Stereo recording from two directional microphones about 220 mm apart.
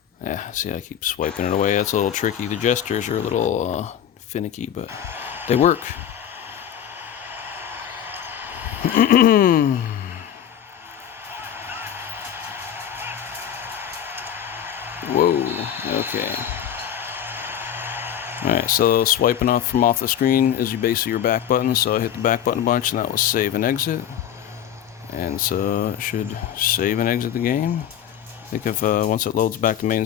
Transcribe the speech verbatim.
Yeah, see, I keep swiping it away. That's a little tricky. The gestures are a little uh, finicky, but they work. Whoa, okay. Alright, so swiping off from off the screen is your base of your back button, so I hit the back button a bunch and that will save and exit. And so it should save and exit the game. I think if uh, once it loads back to main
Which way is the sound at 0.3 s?
35° left (ahead or behind).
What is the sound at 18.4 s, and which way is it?
Speech, 40° left (ahead or behind).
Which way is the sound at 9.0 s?
40° left (ahead or behind).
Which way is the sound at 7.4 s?
10° right (ahead or behind).